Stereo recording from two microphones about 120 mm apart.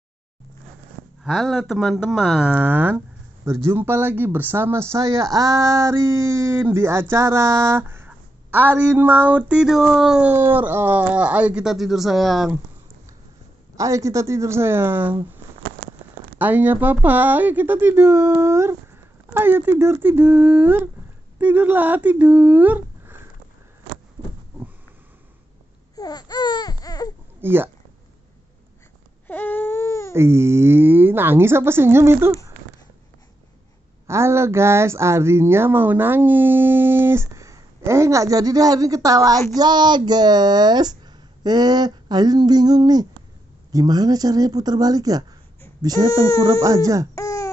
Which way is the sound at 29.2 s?
15° left (ahead or behind).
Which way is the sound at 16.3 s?
15° right (ahead or behind).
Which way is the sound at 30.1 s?
20° right (ahead or behind).